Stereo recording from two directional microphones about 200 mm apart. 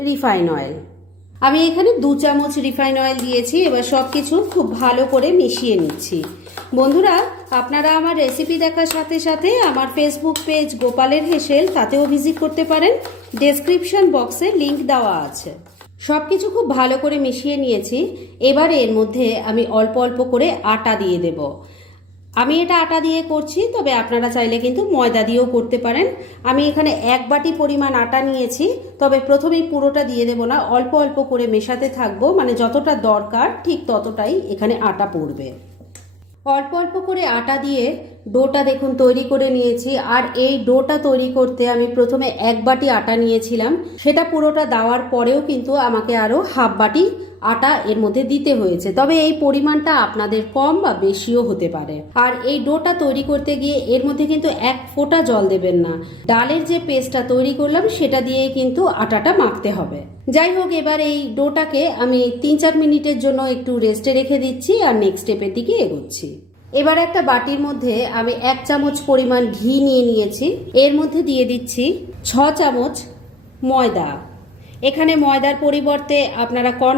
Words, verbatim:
Refine oil. আমি এখানে দু চামচ রিফাইন অয়েল দিয়েছি। এবার সব কিছু খুব ভালো করে মিশিয়ে নিচ্ছি। বন্ধুরা, আপনারা আমার রেসিপি দেখার সাথে সাথে আমার ফেসবুক পেজ গোপালের হেসেল তাতেও ভিজিট করতে পারেন। ডেসক্রিপশন বক্সে লিংক দেওয়া আছে। সব কিছু খুব ভালো করে মিশিয়ে নিয়েছি। এবার এর মধ্যে আমি অল্প অল্প করে আটা দিয়ে দেব। আমি এটা আটা দিয়ে করছি, তবে আপনারা চাইলে কিন্তু ময়দা দিয়েও করতে পারেন। আমি এখানে এক বাটি পরিমাণ আটা নিয়েছি, তবে প্রথমেই পুরোটা দিয়ে দেব না, অল্প অল্প করে মেশাতে থাকবো। মানে যতটা দরকার ঠিক ততটাই এখানে আটা পড়বে। অল্প অল্প করে আটা দিয়ে ডোটা দেখুন তৈরি করে নিয়েছি। আর এই ডোটা তৈরি করতে আমি প্রথমে এক বাটি আটা নিয়েছিলাম, সেটা পুরোটা দেওয়ার পরেও কিন্তু আমাকে আরও হাফ বাটি আটা এর মধ্যে দিতে হয়েছে। তবে এই পরিমাণটা আপনাদের কম বা বেশিও হতে পারে। আর এই ডোটা তৈরি করতে গিয়ে এর মধ্যে কিন্তু এক ফোঁটা জল দেবেন না। ডালের যে পেস্টটা তৈরি করলাম সেটা দিয়ে কিন্তু আটাটা মাখতে হবে। যাই হোক, এবার এই ডোটাকে আমি তিন চার মিনিটের জন্য একটু রেস্টে রেখে দিচ্ছি আর নেক্সট স্টেপের দিকে এগোচ্ছি। এবার একটা বাটির মধ্যে আমি এক চামচ পরিমাণ ঘি নিয়ে নিয়েছি। এর মধ্যে দিয়ে দিচ্ছি ছ চামচ ময়দা। এখানে ময়দার পরিবর্তে আপনারা কর্ন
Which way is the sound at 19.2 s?
25° left (ahead or behind).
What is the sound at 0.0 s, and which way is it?
A woman's voice, 15° left (ahead or behind).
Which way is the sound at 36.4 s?
25° left (ahead or behind).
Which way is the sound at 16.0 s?
25° left (ahead or behind).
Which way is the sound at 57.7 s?
25° left (ahead or behind).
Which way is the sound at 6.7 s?
40° left (ahead or behind).